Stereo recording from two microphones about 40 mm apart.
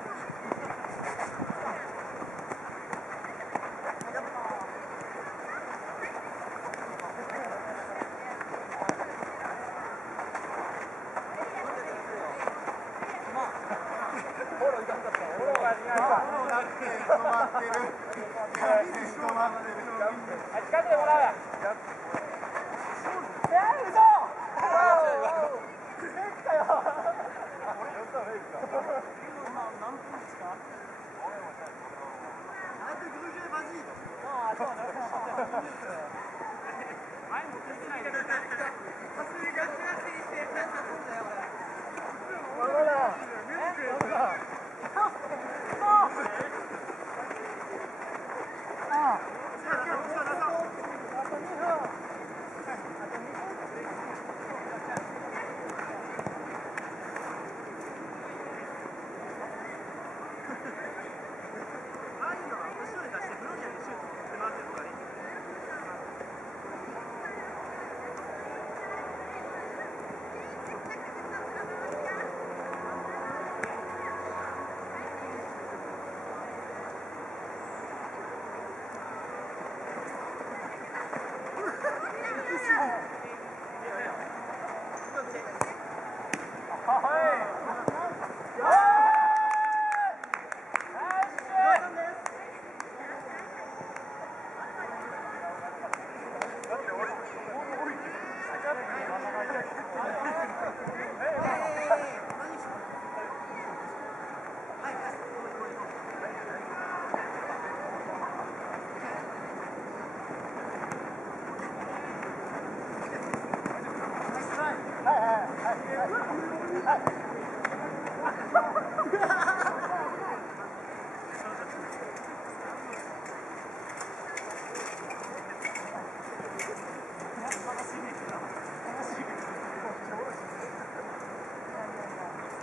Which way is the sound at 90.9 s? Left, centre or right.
Centre.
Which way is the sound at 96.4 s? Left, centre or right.
Centre.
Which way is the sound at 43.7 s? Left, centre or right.
Centre.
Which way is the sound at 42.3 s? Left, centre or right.
Centre.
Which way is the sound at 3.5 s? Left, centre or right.
Centre.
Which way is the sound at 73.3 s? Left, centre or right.
Centre.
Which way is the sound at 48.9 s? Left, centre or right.
Centre.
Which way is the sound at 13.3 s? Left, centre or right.
Centre.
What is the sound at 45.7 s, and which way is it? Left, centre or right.
Rowboat, centre.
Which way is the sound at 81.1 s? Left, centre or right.
Centre.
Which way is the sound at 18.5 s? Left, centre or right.
Centre.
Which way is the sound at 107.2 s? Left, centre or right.
Centre.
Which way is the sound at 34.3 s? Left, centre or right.
Centre.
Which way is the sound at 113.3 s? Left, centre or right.
Centre.